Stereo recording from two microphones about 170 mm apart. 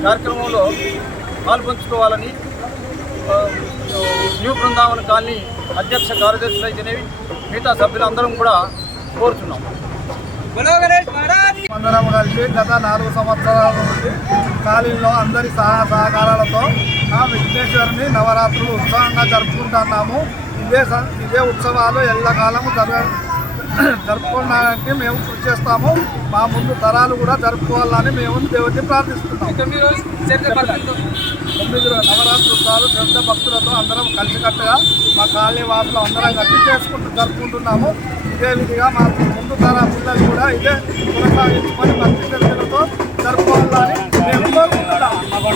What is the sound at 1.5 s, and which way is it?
Speech, centre (ahead or behind).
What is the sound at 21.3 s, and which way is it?
Speech, centre (ahead or behind).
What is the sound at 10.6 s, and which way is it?
Speech, 90° right.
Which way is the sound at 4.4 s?
5° right (ahead or behind).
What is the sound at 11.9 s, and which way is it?
Speech, 5° right (ahead or behind).